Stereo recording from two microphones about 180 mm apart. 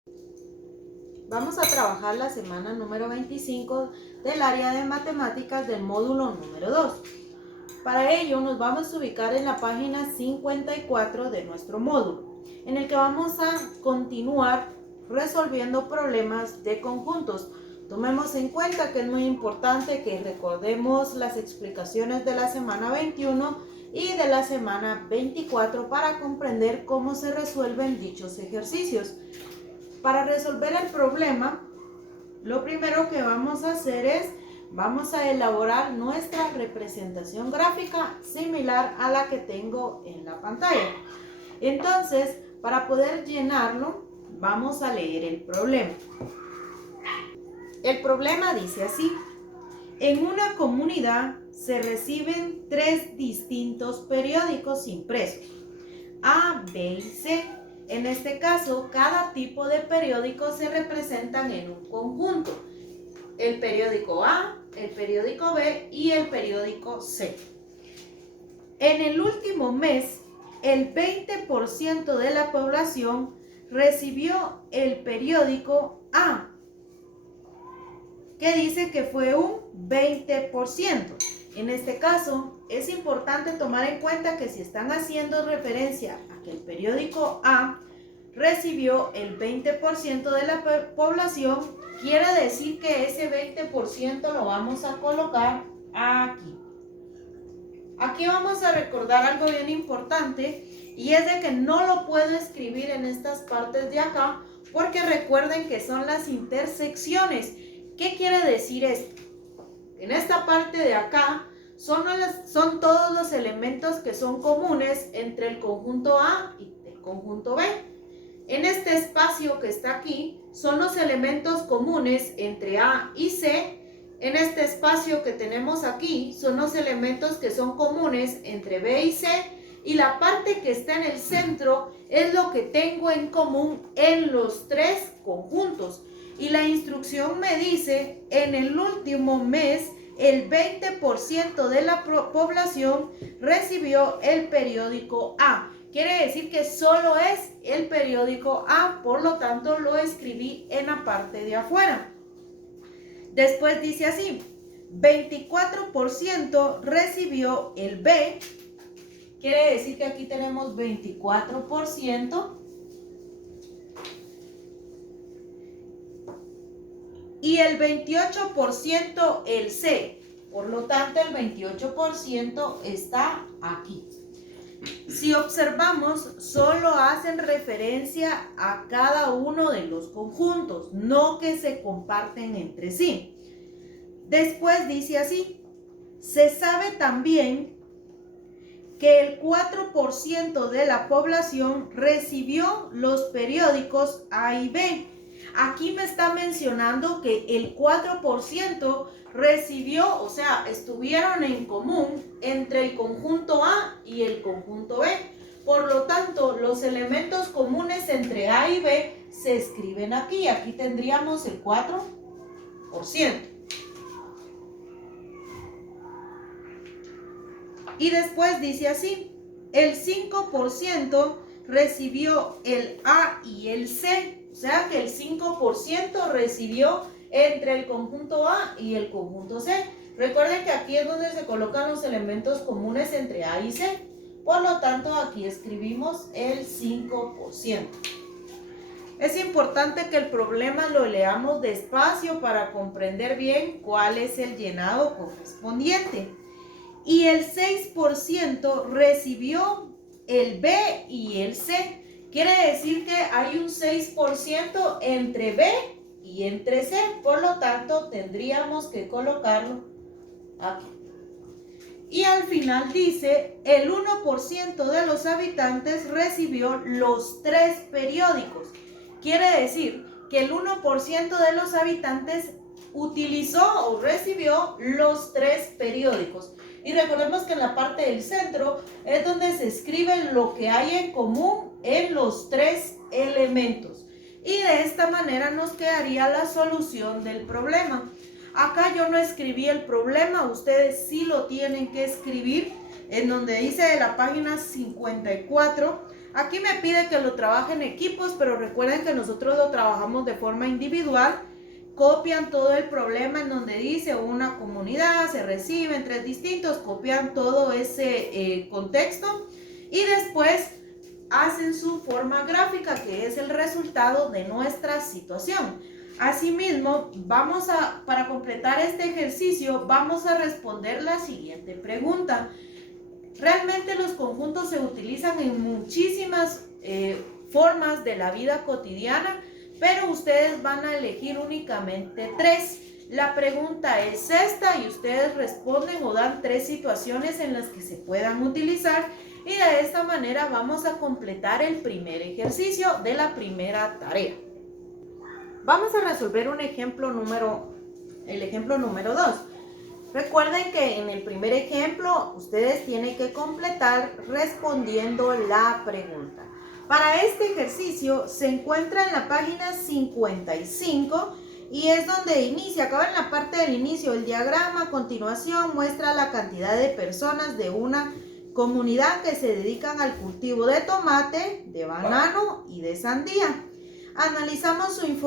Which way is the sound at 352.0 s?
15° left (ahead or behind).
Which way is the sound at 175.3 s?
65° left (ahead or behind).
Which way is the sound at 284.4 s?
65° left (ahead or behind).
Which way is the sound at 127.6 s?
65° left (ahead or behind).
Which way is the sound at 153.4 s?
60° left (ahead or behind).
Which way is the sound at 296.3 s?
65° left (ahead or behind).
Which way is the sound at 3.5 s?
25° left (ahead or behind).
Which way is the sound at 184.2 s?
55° left (ahead or behind).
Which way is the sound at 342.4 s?
65° left (ahead or behind).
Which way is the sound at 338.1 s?
60° left (ahead or behind).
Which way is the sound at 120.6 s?
65° left (ahead or behind).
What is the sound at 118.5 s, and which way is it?
A woman's voice, 65° left (ahead or behind).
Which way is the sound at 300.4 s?
60° left (ahead or behind).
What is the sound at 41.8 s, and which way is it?
A woman's voice, 30° left (ahead or behind).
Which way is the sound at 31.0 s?
40° left (ahead or behind).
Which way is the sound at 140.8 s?
65° left (ahead or behind).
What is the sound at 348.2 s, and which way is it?
A woman's voice, 20° left (ahead or behind).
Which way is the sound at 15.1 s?
20° left (ahead or behind).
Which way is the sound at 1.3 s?
20° left (ahead or behind).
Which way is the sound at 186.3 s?
55° left (ahead or behind).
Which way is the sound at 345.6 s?
10° left (ahead or behind).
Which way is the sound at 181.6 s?
55° left (ahead or behind).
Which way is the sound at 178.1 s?
50° left (ahead or behind).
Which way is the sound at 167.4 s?
60° left (ahead or behind).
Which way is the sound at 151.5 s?
55° left (ahead or behind).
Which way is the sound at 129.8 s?
60° left (ahead or behind).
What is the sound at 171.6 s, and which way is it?
Speech, 30° left (ahead or behind).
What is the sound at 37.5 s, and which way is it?
A woman's voice, 30° left (ahead or behind).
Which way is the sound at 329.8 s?
60° left (ahead or behind).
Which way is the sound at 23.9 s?
25° left (ahead or behind).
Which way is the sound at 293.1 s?
65° left (ahead or behind).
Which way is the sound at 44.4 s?
40° left (ahead or behind).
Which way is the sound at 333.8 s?
65° left (ahead or behind).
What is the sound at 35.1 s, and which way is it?
A woman's voice, 30° left (ahead or behind).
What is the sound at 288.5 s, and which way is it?
A woman's voice, 65° left (ahead or behind).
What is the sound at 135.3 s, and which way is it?
A woman's voice, 70° left (ahead or behind).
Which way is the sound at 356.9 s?
15° left (ahead or behind).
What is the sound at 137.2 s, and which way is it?
A woman's voice, 65° left (ahead or behind).